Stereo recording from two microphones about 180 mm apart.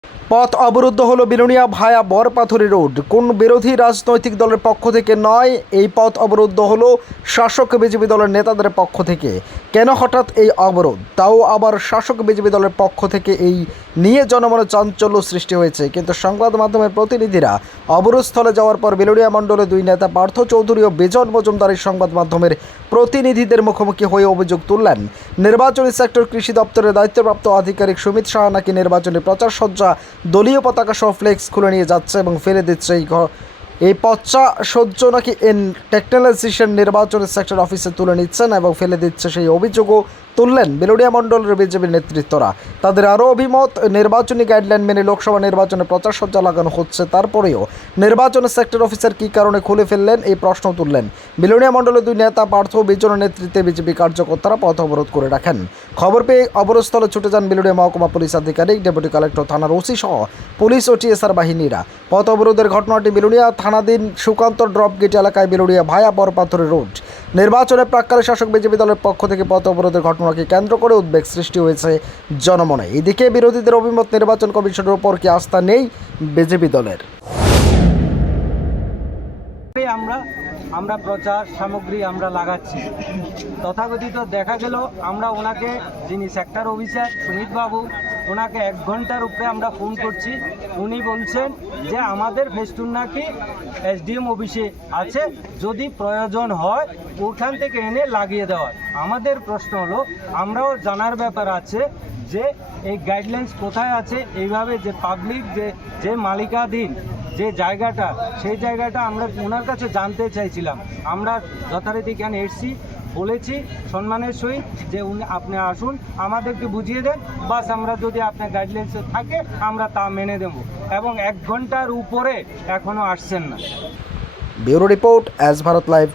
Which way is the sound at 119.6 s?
20° right (ahead or behind).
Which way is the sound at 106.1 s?
25° right (ahead or behind).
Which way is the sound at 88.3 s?
25° right (ahead or behind).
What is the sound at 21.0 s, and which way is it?
Speech, centre (ahead or behind).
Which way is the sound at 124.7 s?
Centre (ahead or behind).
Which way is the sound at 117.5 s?
20° right (ahead or behind).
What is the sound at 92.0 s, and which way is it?
A man's voice, 25° right (ahead or behind).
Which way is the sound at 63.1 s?
Centre (ahead or behind).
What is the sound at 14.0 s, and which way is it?
A man's voice, centre (ahead or behind).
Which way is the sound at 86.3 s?
25° right (ahead or behind).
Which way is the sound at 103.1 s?
25° right (ahead or behind).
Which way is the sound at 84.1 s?
25° right (ahead or behind).